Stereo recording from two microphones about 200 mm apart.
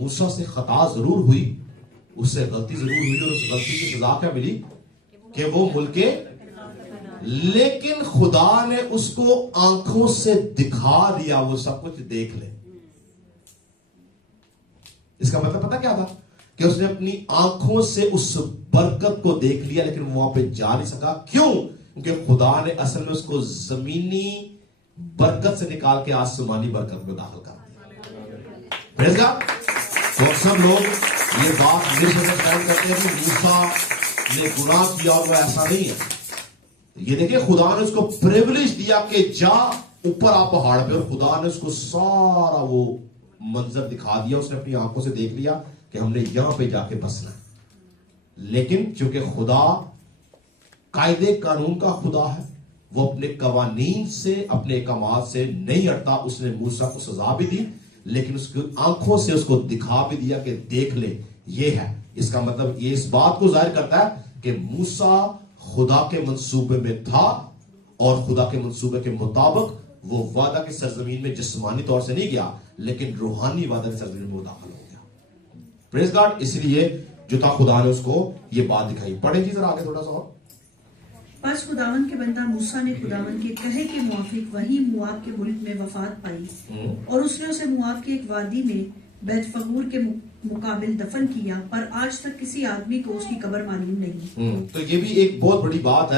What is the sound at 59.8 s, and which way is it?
Speech, 55° left (ahead or behind).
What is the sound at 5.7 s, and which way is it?
Speech, 55° left (ahead or behind).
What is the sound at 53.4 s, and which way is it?
Speech, 55° left (ahead or behind).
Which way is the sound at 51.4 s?
55° left (ahead or behind).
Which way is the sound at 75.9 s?
55° left (ahead or behind).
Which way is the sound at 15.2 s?
55° left (ahead or behind).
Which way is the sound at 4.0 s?
55° left (ahead or behind).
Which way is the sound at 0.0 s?
55° left (ahead or behind).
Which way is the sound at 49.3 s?
55° left (ahead or behind).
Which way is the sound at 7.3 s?
55° left (ahead or behind).